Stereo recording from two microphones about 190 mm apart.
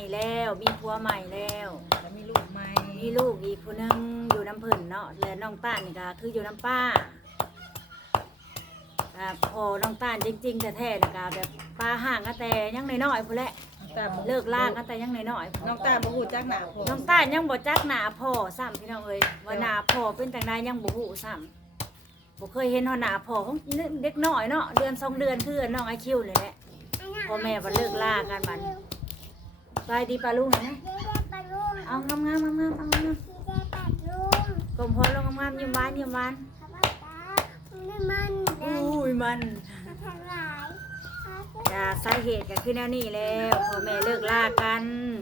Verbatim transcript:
แล้วมีผัวใหม่แล้วแล้วมีลูกใหม่มีลูกอีกคนนึงอยู่น้ำเพิ่นเนาะและน้องต้านนี่ก็คืออยู่น้ำป้าพอน้องต้านจริงๆแท้ๆนะคะแบบป้าห่างกันแต่ยังน้อยๆพุ่นแหละเลิกลากันแต่ยังน้อยๆน้องต้านบ่ฮู้จักหน้าพ่อน้องต้านยังบ่จักหน้าพ่อซ้ำพี่น้องเอ้ยว่าหน้าพ่อเป็นจังไดยังบ่ฮู้ซ้ำบ่เคยเห็นหน้าพ่อของเด็กน้อยเนาะเดือนสองเดือนคือน้องไอคิวนี่แหละพ่อแม่บ่เลิกลากันบัดไปดีปลาลุงนะเอางามๆงามๆเอางามๆกลมพอลงงามๆยิ้มหวานยิ้มหวานอุ้ยมันจะสาเหตุก็คือแนวนี้แล้วพ่อแม่เลิกลากัน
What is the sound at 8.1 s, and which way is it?
Chop, 30° left (ahead or behind).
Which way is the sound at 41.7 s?
Centre (ahead or behind).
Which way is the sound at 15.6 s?
45° left (ahead or behind).